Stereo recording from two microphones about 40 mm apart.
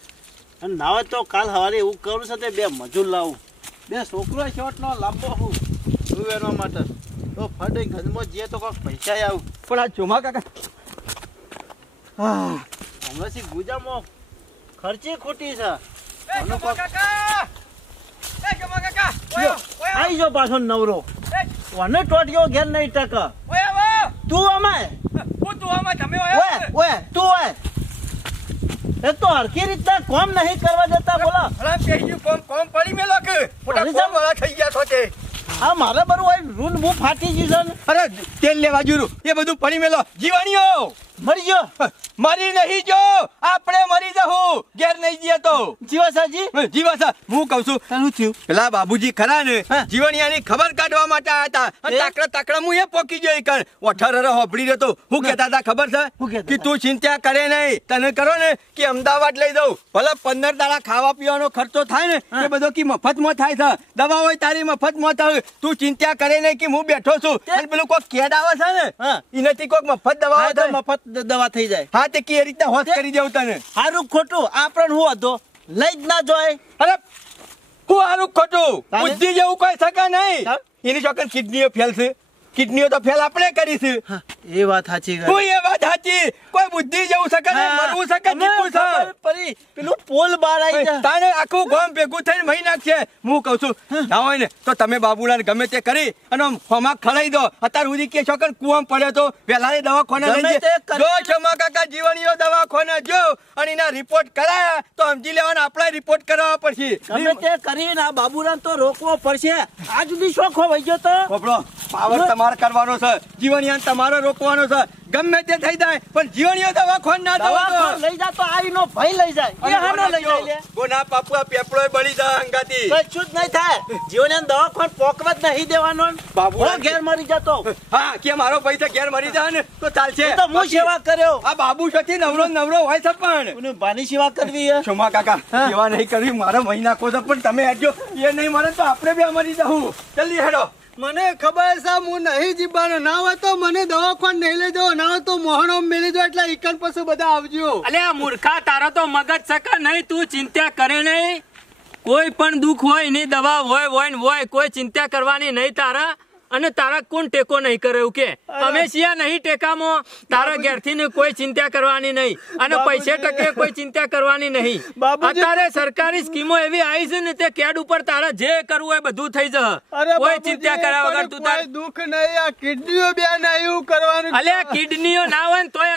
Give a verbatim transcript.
અને નાવે તો કાલ સવારે એવું કરું છે તે બે મજૂર લાવું, બે છોકરો શોટનો લાંબો હું એના માટે તો ફટે ઘરમાં જઈએ તો કોઈક પૈસા આવું. પણ આ ચોમા કાકા હા હમણાંથી ગુજામાં ખર્ચે ખોટી છે. આઈ જો પાછો નવરો અને ટોટિયો ઘેર નહીં ટક તું અમાય તું હોય એક તો હરખી રીતના કોમ નહીં કરવા દેતા. બોલો કોમ પડી મેલો કે થઈ ગયા છો તે હા મારે બરું હોય રૂલ હું ફાટી ગયું છે. અરે તેલ લેવા જોયું એ બધું પડી મેલો. જીવાણીઓ મરી ગયો મરી નહીં જો આપણે મરી જવું ઘેર નહીં જઈએ તો. જીવાસાજી જીવાસા હું કહું છું શું થયું પેલા બાબુજી ખરા ને જીવણિયાની ખબર કાઢવા માટે આવ્યા હતા અને તાકડા તાકડા હું એ પોકી ગયો કણ અઠાર હોપડી રહ્યો તો હું કહેતા હતા ખબર છે કે તું ચિંતા કરે નહીં તને કરો ને કે અમદાવાદ લઈ દઉં ભલે પંદર દાડા ખાવા પીવાનો ખર્ચો થાય ને એ બધો કે મફતમાં થાય છે. દવા હોય તારી મફતમાં થાય તું ચિંતા કરે નહીં કે હું બેઠો છું. અને પેલું કોઈ કેદ આવે છે ને એનાથી કોઈક મફત દવા હોય મફત દવા થઈ જાય. હા તે કે રીતના હોશ કરી દેવું તને. હારું ખોટું આપણને હું હતો લઈ જ ના જોય. અરે હું હારું ખોટું બુદ્ધિ જેવું કોઈ શકે નહીં. એની ચોકન કિડનીઓ ફેલ છે કિડનીઓ તો ફેલ આપણે કરી છે. એ વાત સાચી કોઈ એ વાત સાચી કોઈ બુદ્ધિ જેવું શકે નહીં મરવું શકે જીવવું છે. પરી પેલું પોલ બહાર આવી જાય તાને આખું ગામ ભેગું થઈને મહી નાખશે. હું કહું છું ના હોય ને તો તમે બાબુલાને ગમે તે કરી અને ફોમાં ખલાઈ દો. અત્યાર સુધી કે છોકર કુવામાં પડ્યો તો વહેલા દવાખાને લઈ જો છમા કાકા જીવણીઓ દવાખાને જો અને એના રિપોર્ટ કરાયા તો સમજી લેવાના આપણે રિપોર્ટ કરાવવા પડશે. ગમે તે કરીને આ બાબુલાને તો રોકવો પડશે. આ સુધી શોખો વહી ગયો તો પાવર તમારે કરવાનો છે જીવણીયાને તમારો રોકવાનો છે. ગમે તે થઈ જાય પણ જીવણીઓ દવાખાને ના દવા લઈ જા તો આવીનો ભય લઈ જાય એ હાનો લઈ જાય લે ગોના પાપુઆ પેપળોય બળી જાય અંગાતી કશું જ નહીં થાય. જીવણીયાને દવાખાને પોકવા જ નહીં દેવાનો. બાબુ ઘેર મરી જતો હા કે મારો પૈસા ઘેર મરી જાય ને તો ચાલશે. તો હું સેવા કર્યો આ બાબુ સથી નવરો નવરો હોય છે પણ બાની સેવા કરવી હે શોમા કાકા સેવા નહીં કરવી મારે મહિના કો છે પણ તમે હેડજો એ નહીં મરે તો આપણે બે મરી જાવું. જલ્દી હેડો. મને ખબર છે હું નહીં જીવવાનો ના હોય તો મને દવાખાને નહીં લઈ જાવ ના હોય તો મોહણો મેલી દો એટલે ઈકન પછી બધા આવજો. અલે આ મૂર્ખા તારો તો મગજ સકા નહીં તું ચિંતા કરે નહીં. કોઈ પણ દુઃખ હોય ની દવા હોય હોય ને હોય કોઈ ચિંતા કરવાની નહીં તારા. અને તારા કોણ ટેકો નહીં કરે એવું કે અમે સિયા નહીં ટેકામાં તારા ઘેરથી ને કોઈ ચિંતા કરવાની નહીં અને પૈસે ટકે કોઈ ચિંતા કરવાની નહીં. અત્યારે સરકારી સ્કીમો એવી આવી છે ને તે કેડ ઉપર તારા જે કરવું હોય બધું થઈ જશે. કોઈ ચિંતા કર્યા વગર તું તાર દુઃખ નહીં આ કિડનીઓ બે ના એવું કરવાનું. અલે કિડનીઓ ના હોય ને તોય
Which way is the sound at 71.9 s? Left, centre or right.
Centre.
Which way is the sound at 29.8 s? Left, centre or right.
Right.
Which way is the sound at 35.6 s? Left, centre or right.
Right.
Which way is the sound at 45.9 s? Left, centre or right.
Right.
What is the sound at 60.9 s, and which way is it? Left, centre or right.
A man's voice, centre.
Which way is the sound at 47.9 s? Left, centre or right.
Right.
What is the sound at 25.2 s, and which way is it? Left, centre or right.
Speech, left.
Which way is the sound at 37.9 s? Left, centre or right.
Left.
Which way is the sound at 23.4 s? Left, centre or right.
Left.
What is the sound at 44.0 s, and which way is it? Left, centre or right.
A man's voice, centre.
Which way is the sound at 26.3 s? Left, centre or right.
Right.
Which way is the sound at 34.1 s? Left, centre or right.
Left.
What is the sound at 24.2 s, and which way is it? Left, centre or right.
Speech, right.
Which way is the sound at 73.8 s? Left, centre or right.
Right.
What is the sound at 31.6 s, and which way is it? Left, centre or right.
Speech, left.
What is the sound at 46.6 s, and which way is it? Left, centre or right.
Speech, centre.